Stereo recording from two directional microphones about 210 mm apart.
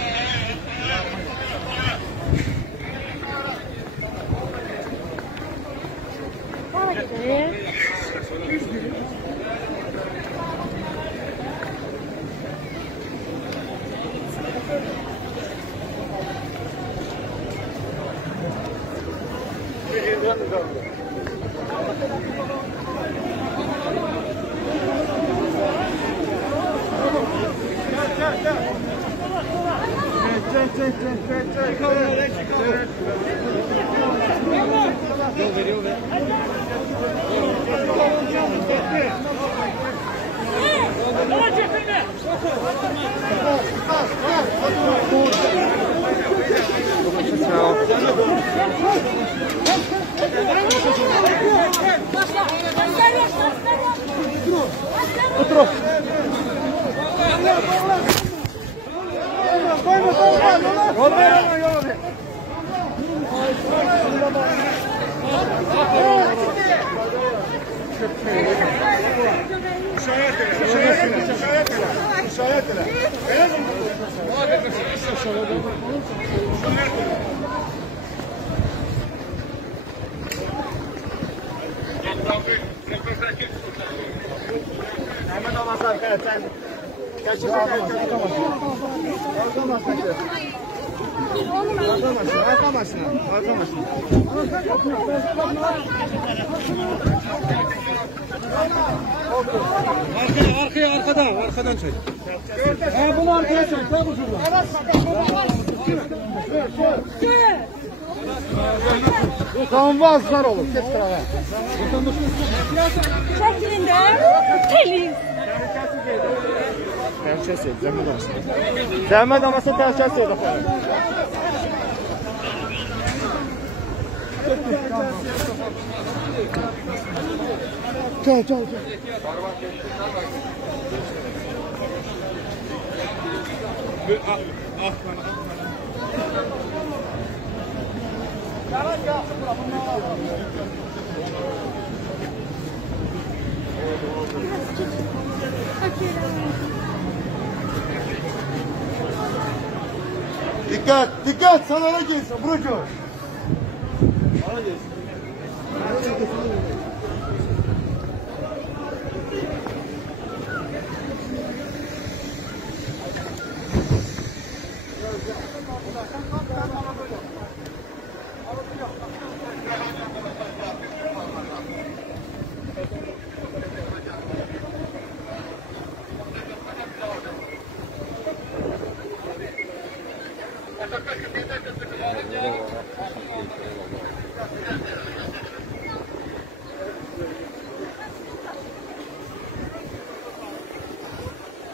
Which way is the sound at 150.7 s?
Centre (ahead or behind).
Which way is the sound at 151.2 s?
20° left (ahead or behind).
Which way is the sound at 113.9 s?
30° left (ahead or behind).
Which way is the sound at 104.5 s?
25° right (ahead or behind).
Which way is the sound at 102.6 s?
45° right (ahead or behind).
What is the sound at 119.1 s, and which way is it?
Speech, 5° left (ahead or behind).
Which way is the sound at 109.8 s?
Centre (ahead or behind).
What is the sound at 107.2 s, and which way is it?
A man's voice, 45° left (ahead or behind).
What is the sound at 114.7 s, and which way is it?
Speech, 35° right (ahead or behind).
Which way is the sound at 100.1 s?
40° right (ahead or behind).